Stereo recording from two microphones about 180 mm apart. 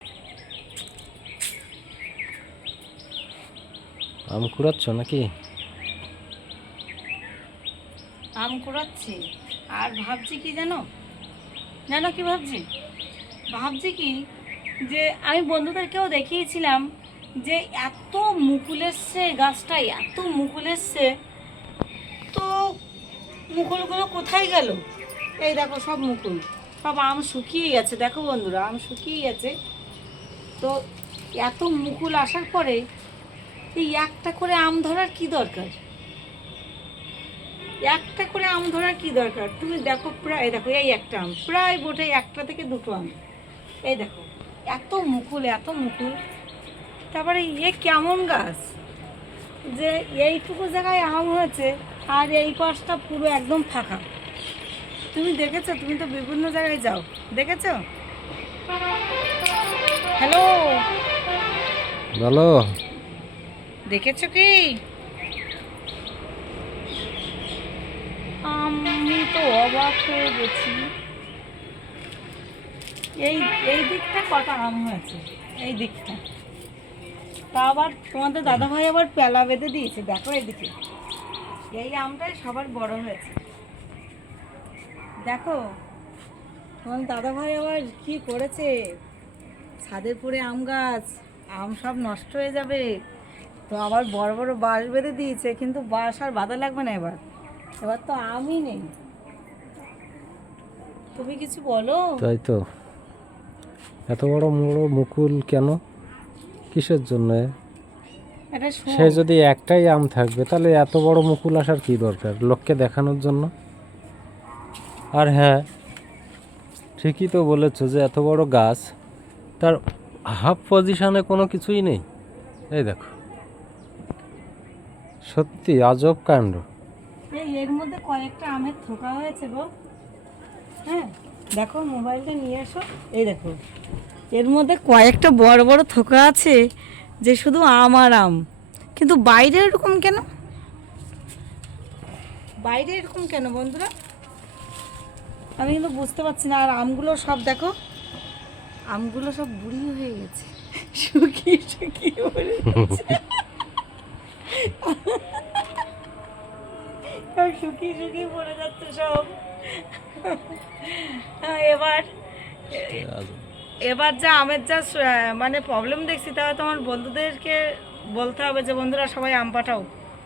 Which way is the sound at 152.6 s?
10° right (ahead or behind).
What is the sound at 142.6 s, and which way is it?
Speech, 55° right (ahead or behind).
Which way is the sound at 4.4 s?
5° right (ahead or behind).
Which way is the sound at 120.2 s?
10° left (ahead or behind).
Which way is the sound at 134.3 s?
45° right (ahead or behind).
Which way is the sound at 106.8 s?
10° right (ahead or behind).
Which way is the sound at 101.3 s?
45° right (ahead or behind).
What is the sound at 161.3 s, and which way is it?
Speech, 10° right (ahead or behind).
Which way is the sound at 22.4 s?
5° right (ahead or behind).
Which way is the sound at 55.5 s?
15° right (ahead or behind).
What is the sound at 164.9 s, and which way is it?
A woman's voice, 10° right (ahead or behind).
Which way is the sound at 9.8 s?
10° right (ahead or behind).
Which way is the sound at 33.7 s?
10° right (ahead or behind).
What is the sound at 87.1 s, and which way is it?
Speech, 15° right (ahead or behind).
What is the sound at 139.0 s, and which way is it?
A woman's voice, 90° right.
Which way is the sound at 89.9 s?
15° right (ahead or behind).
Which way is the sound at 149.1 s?
10° right (ahead or behind).